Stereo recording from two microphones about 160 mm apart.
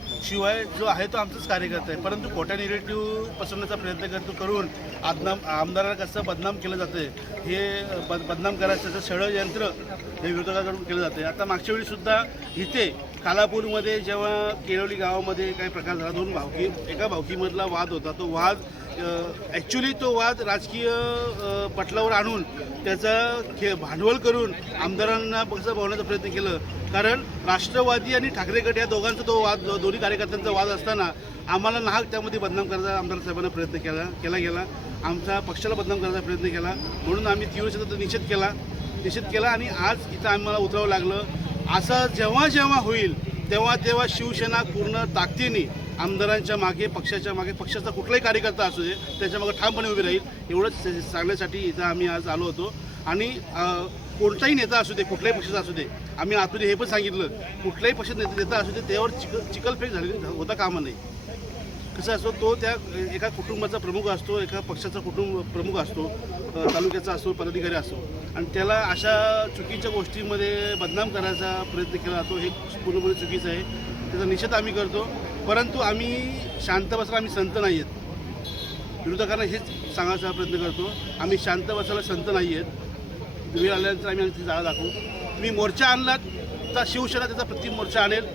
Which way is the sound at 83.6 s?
Centre (ahead or behind).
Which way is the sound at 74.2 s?
Centre (ahead or behind).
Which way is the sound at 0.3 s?
5° left (ahead or behind).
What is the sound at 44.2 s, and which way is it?
Speech, centre (ahead or behind).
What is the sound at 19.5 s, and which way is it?
Speech, centre (ahead or behind).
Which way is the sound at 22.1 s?
Centre (ahead or behind).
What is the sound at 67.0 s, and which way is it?
Speech, centre (ahead or behind).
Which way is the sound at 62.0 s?
Centre (ahead or behind).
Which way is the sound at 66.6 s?
20° left (ahead or behind).